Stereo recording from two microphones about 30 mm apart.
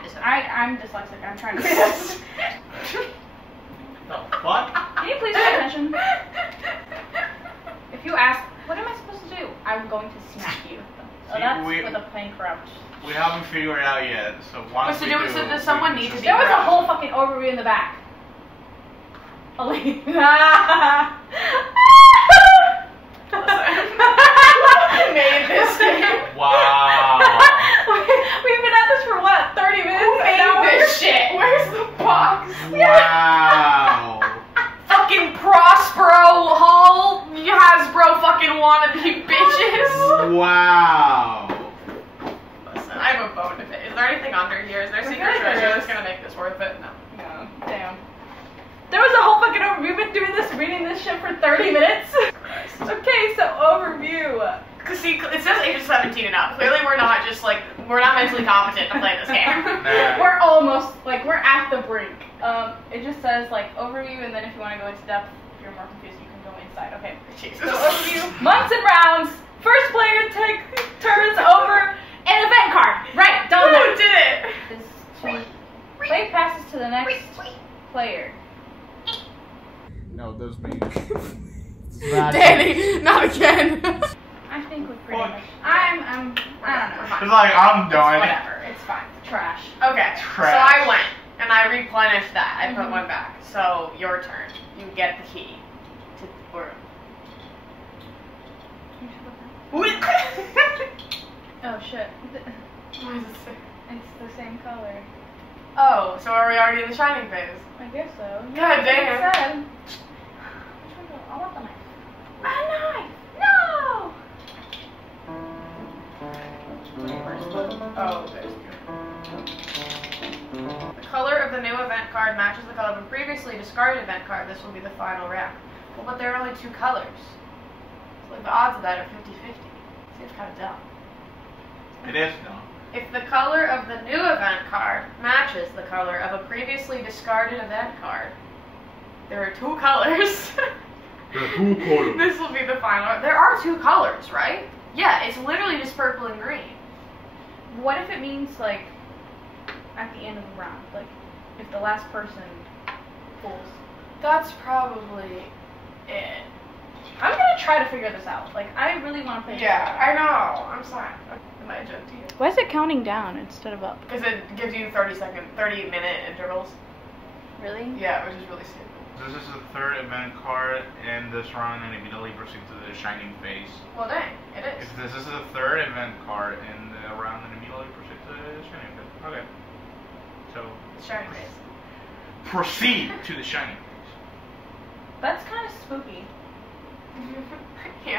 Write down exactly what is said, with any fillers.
I, I'm dyslexic. I'm trying to read this. The fuck? Can you please pay attention? If you ask, what am I supposed to do? I'm going to smack you. Oh, that's we, with a plain corrupt. We haven't figured it out yet, so once so we do, do so does someone need to be There was corrupt. a whole fucking overview in the back. Oh, like, I made this thing. Wow. We've been at this for what, thirty minutes? Who made this shit? Where's the box? Wow. Fucking Prospero Hall Hasbro fucking wannabe bitches. Wow. Listen, I have a bone to pick. Is there anything under here? Is there secret treasure that's gonna make this worth it? No. No. Damn. There was a whole fucking overview. We've been doing this, reading this shit for thirty minutes. Okay, so overview. Cause see, it says age of seventeen and up. Clearly, we're not just like we're not mentally competent to play this game. Nah. We're almost like we're at the brink. Um, it just says like overview, and then if you want to go into depth, if you're more confused, you can go inside. Okay. Jesus. So overview. Months and rounds. First player take turns over an event card. Right. Done. Who did it? This to play passes to the next player. No, those me. Danny, not again. I think we're pretty much. I'm, I'm, I don't know. It's like, I'm done. It's whatever, it's fine. Trash. Okay, Trash. So I went, and I replenished that. I mm-hmm. put one back. So, your turn. You get the key to the room. Oh, shit. What is it? It's the same color. Oh, so are we already in the shining phase? I guess so. God yeah, damn. I want the knife. A knife! No! Oh, there's two. The color of the new event card matches the color of a previously discarded event card. This will be the final round. Well, but there are only two colors. So like, the odds of that are fifty fifty. Seems kind of dumb. It is dumb. If the color of the new event card matches the color of a previously discarded event card, there are two colors. There are two colors. This will be the final. There are two colors, right? Yeah, it's literally just purple and green. What if it means, like, at the end of the round? Like, if the last person pulls. That's probably it. I'm gonna try to figure this out. Like, I really want to play. Yeah, I know. I'm sorry. Am I a joke to you? Why is it counting down instead of up? Because it gives you thirty second, thirty minute intervals. Really? Yeah, which is really stupid. This is the third event card in this round and immediately proceeds to the shining phase. Well, dang, it is. If this is the third event card in the round and immediately proceeds to the shining phase. Okay. So. The shining phase. Proceed to the shining phase. That's kind of spooky. Yeah.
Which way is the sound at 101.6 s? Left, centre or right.
Centre.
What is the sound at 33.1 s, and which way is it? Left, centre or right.
Dog, centre.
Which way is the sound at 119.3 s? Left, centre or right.
Right.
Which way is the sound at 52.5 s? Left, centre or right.
Centre.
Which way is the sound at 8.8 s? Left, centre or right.
Centre.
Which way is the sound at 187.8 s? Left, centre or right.
Centre.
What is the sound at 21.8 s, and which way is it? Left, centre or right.
Brass instrument, centre.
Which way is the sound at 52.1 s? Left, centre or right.
Right.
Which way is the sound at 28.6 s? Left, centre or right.
Centre.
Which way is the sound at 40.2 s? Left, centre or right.
Centre.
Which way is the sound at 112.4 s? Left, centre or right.
Centre.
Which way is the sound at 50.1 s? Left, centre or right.
Centre.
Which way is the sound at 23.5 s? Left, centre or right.
Centre.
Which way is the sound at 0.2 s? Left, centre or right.
Centre.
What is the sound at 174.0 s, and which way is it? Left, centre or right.
A woman's voice, centre.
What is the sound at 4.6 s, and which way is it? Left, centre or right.
Chicken, centre.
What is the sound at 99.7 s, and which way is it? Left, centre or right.
Speech, centre.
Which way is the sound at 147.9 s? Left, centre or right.
Centre.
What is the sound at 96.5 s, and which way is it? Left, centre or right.
Speech, right.